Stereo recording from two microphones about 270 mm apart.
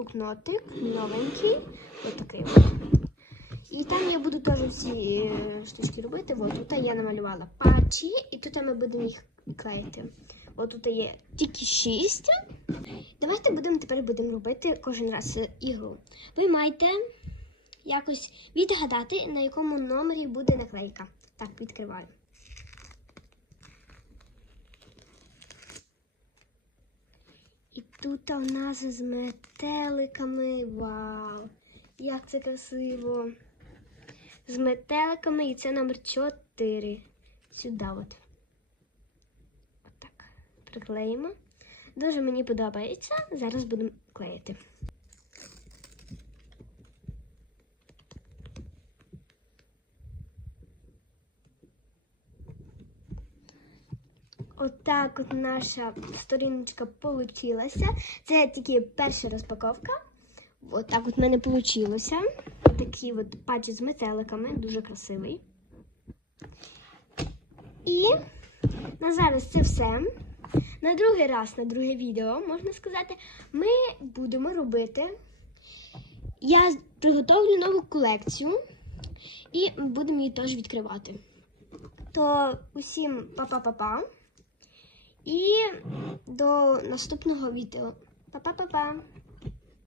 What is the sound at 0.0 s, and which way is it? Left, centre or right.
Speech, centre.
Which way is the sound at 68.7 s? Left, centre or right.
Centre.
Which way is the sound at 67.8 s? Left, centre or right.
Centre.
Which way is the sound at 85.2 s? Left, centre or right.
Centre.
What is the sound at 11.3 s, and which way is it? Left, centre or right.
A woman's voice, left.